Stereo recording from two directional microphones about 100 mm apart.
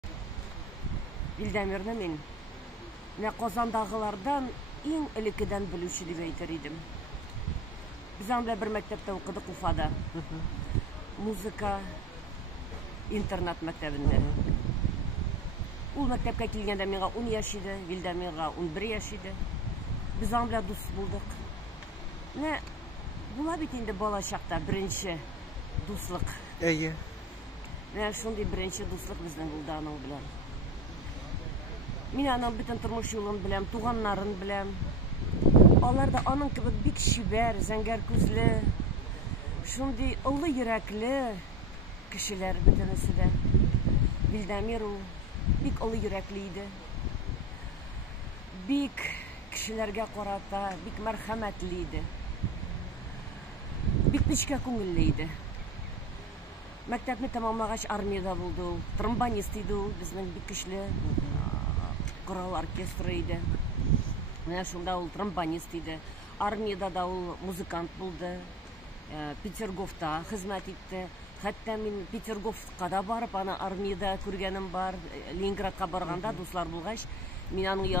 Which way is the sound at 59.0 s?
20° left (ahead or behind).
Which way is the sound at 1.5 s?
20° left (ahead or behind).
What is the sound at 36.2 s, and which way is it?
Speech, 25° left (ahead or behind).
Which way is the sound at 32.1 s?
25° left (ahead or behind).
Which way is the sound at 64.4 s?
20° left (ahead or behind).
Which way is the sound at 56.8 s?
15° left (ahead or behind).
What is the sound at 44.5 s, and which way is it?
Speech, 15° left (ahead or behind).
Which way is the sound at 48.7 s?
20° left (ahead or behind).